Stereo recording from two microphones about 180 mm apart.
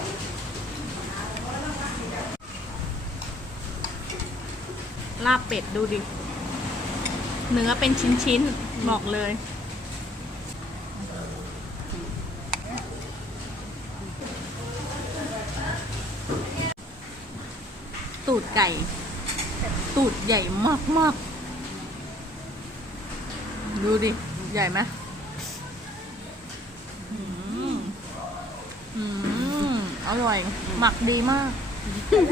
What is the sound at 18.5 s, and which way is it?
Speech, 20° right (ahead or behind).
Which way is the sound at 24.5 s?
20° right (ahead or behind).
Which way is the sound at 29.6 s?
20° right (ahead or behind).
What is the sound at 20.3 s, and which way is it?
Speech, 20° right (ahead or behind).